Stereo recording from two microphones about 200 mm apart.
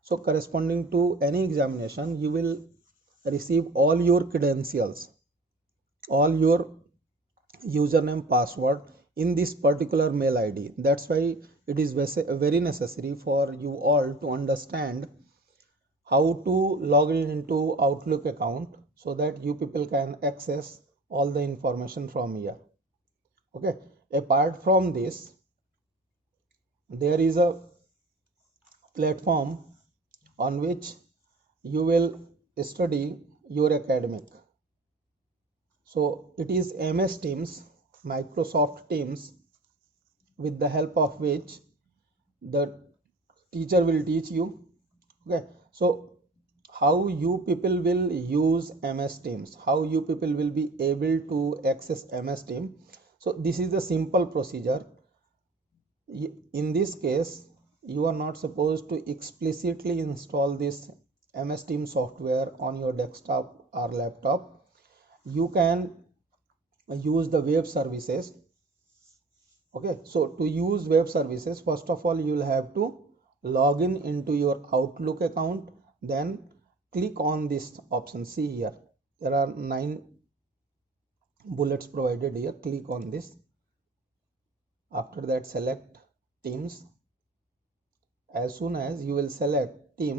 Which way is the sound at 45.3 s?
50° right (ahead or behind).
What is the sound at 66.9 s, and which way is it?
A man's voice, 50° right (ahead or behind).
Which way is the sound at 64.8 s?
50° right (ahead or behind).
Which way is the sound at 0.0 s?
45° right (ahead or behind).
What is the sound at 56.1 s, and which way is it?
A man's voice, 50° right (ahead or behind).